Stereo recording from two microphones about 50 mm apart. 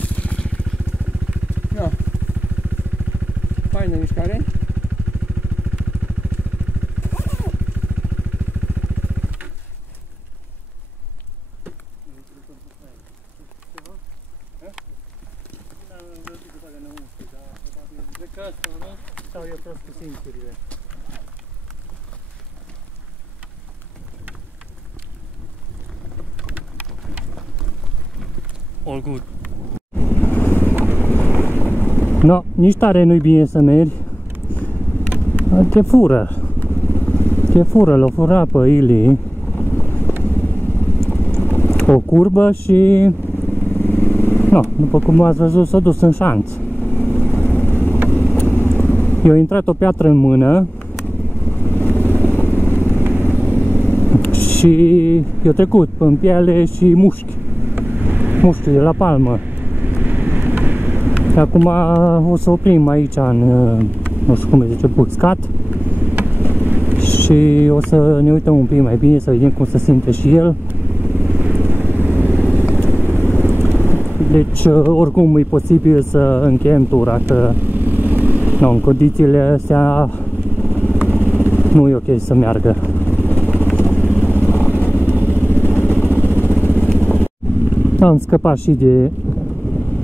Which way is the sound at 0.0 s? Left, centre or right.
Left.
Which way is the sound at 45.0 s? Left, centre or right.
Left.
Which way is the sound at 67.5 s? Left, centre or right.
Left.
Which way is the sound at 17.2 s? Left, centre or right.
Left.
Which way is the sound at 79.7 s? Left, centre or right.
Left.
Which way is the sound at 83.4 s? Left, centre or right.
Left.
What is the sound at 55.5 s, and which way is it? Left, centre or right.
Speech, left.